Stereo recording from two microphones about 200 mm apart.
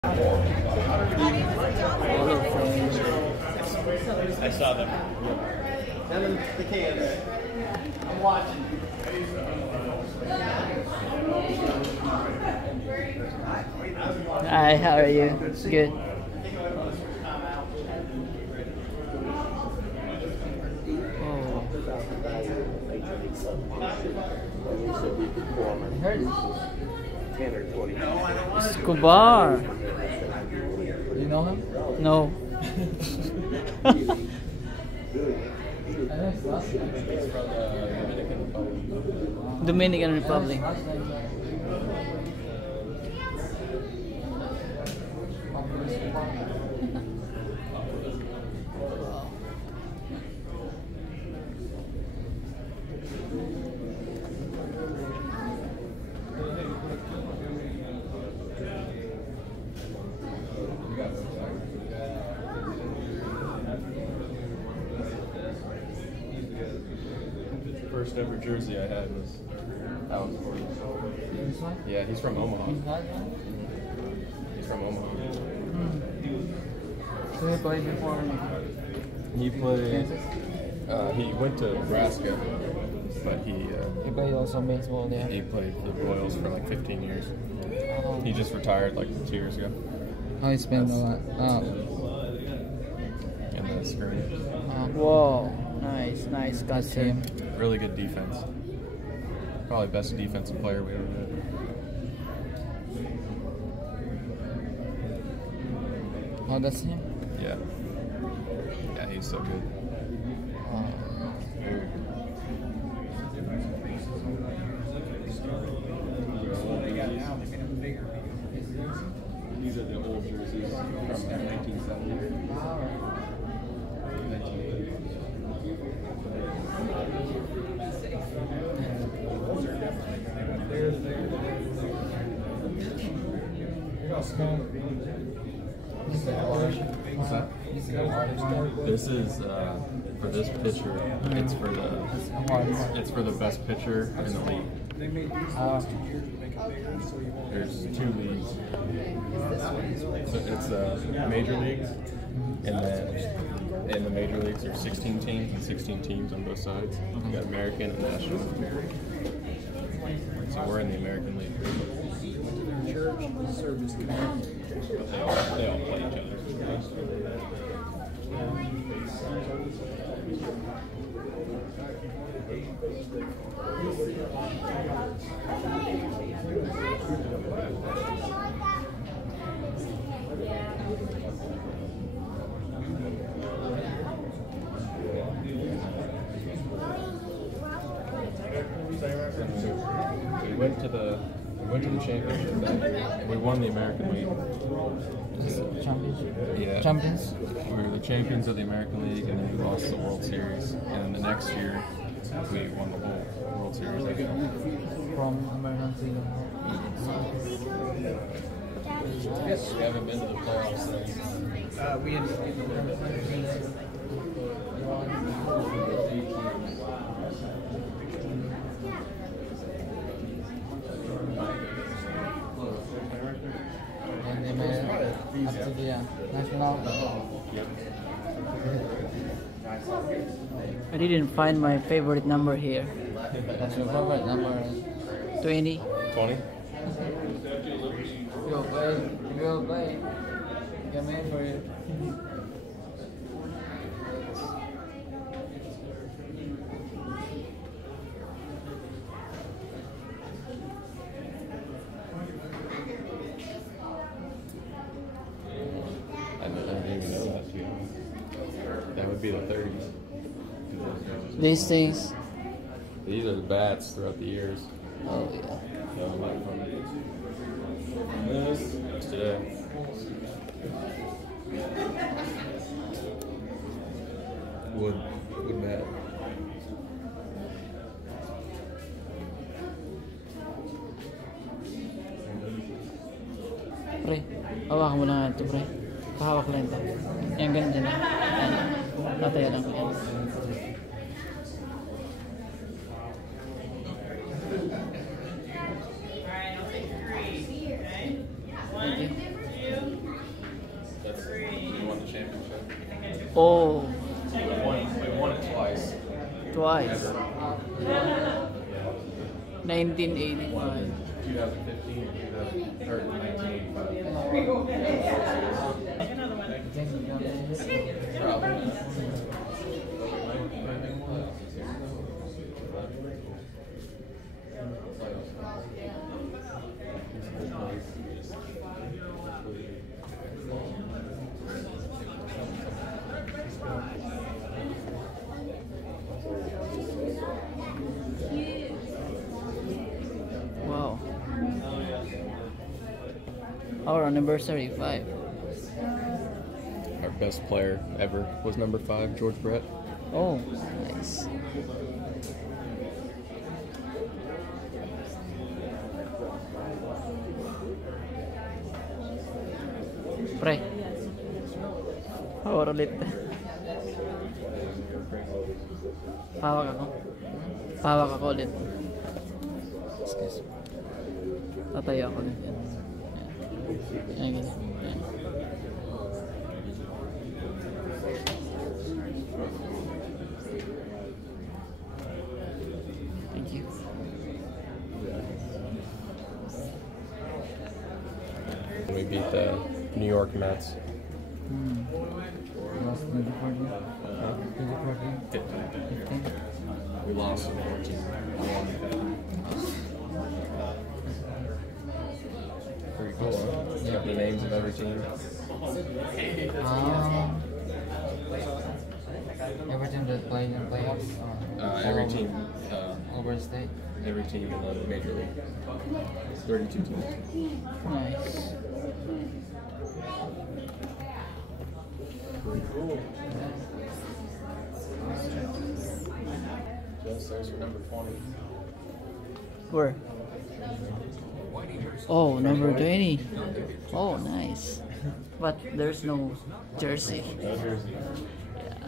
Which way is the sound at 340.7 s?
10° left (ahead or behind).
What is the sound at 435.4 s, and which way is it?
A man's voice, 10° left (ahead or behind).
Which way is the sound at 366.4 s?
10° left (ahead or behind).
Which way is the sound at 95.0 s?
10° left (ahead or behind).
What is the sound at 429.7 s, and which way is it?
A man's voice, 15° left (ahead or behind).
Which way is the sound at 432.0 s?
30° left (ahead or behind).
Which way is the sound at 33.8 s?
5° left (ahead or behind).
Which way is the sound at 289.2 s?
35° left (ahead or behind).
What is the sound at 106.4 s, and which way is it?
A man's voice, 45° right (ahead or behind).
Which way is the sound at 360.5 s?
Centre (ahead or behind).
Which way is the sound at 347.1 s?
45° left (ahead or behind).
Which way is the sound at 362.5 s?
10° left (ahead or behind).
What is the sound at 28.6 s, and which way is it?
Speech, 5° left (ahead or behind).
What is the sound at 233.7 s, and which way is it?
A man's voice, 25° right (ahead or behind).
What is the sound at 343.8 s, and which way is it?
Speech, 10° left (ahead or behind).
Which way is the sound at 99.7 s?
50° right (ahead or behind).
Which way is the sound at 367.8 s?
5° left (ahead or behind).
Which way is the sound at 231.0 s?
10° left (ahead or behind).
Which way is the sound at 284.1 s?
25° left (ahead or behind).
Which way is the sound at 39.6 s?
Centre (ahead or behind).